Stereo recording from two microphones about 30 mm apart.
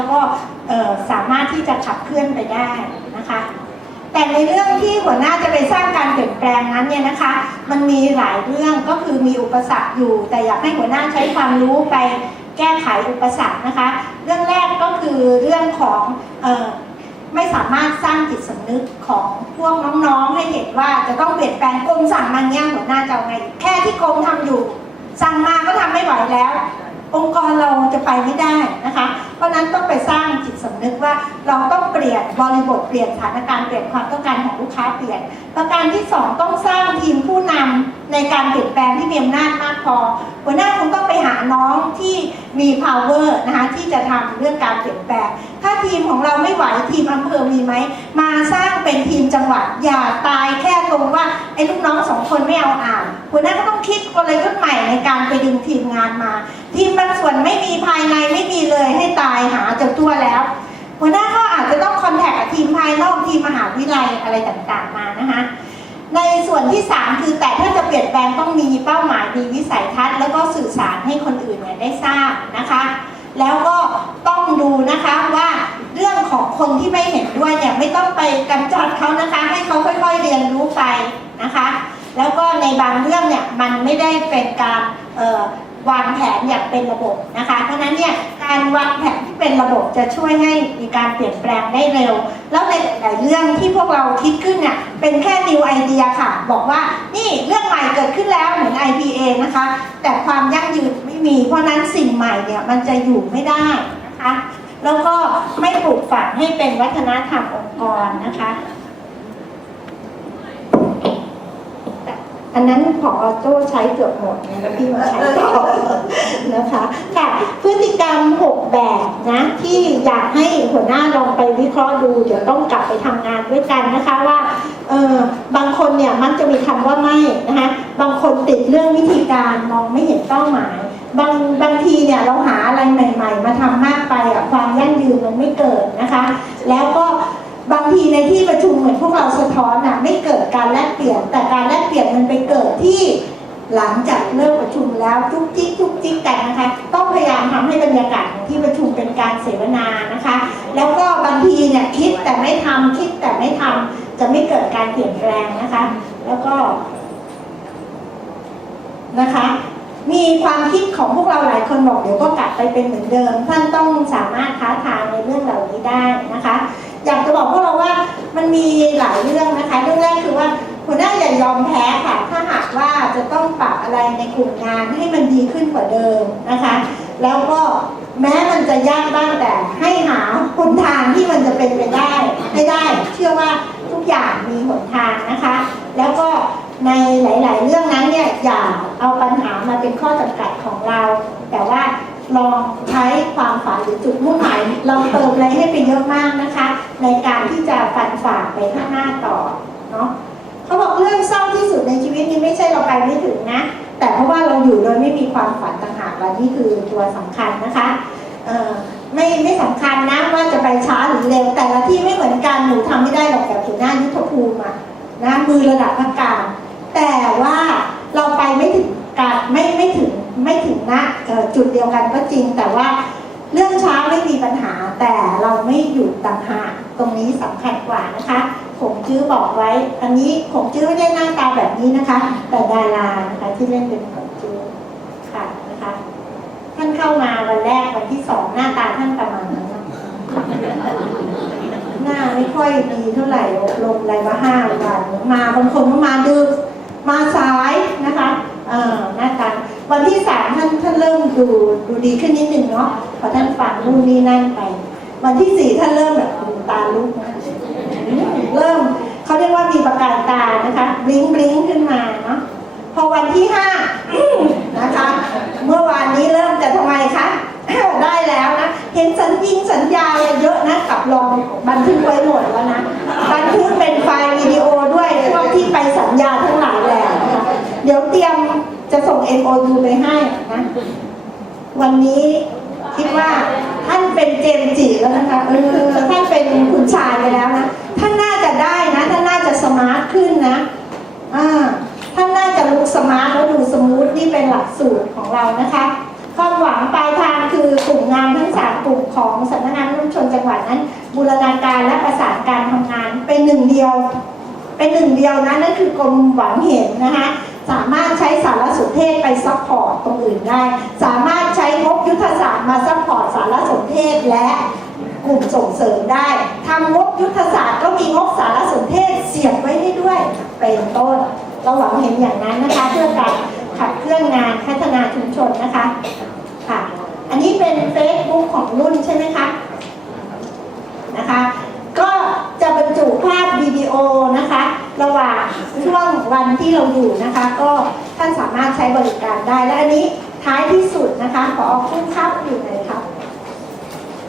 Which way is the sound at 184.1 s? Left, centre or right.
Centre.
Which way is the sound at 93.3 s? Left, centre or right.
Centre.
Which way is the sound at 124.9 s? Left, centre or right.
Centre.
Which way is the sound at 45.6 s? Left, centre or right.
Right.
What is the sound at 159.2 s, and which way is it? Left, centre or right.
A woman's voice, centre.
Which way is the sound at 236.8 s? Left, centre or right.
Centre.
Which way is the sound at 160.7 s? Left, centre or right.
Centre.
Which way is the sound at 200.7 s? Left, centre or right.
Centre.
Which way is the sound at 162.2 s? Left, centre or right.
Centre.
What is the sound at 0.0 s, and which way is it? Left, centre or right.
A woman's voice, centre.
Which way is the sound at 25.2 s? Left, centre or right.
Right.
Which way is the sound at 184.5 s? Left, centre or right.
Centre.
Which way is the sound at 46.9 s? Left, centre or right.
Centre.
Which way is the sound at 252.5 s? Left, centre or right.
Centre.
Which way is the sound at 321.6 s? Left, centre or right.
Centre.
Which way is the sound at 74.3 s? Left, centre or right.
Centre.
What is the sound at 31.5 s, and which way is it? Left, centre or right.
A woman's voice, centre.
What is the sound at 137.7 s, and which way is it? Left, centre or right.
A woman's voice, centre.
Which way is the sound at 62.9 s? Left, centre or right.
Centre.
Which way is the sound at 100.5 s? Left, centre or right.
Centre.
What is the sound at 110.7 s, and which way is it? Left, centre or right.
Chop, centre.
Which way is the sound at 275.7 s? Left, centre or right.
Centre.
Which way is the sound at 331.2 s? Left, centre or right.
Centre.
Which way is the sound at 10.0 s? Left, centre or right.
Centre.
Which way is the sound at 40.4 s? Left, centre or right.
Centre.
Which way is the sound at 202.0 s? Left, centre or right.
Centre.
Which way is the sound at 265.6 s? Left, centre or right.
Centre.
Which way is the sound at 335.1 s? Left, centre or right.
Centre.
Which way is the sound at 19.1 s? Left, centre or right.
Centre.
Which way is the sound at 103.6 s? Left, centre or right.
Centre.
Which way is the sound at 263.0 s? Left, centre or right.
Centre.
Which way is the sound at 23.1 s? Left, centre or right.
Centre.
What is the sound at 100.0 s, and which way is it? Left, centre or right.
A woman's voice, right.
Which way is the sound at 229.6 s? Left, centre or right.
Centre.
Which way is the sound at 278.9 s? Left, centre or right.
Centre.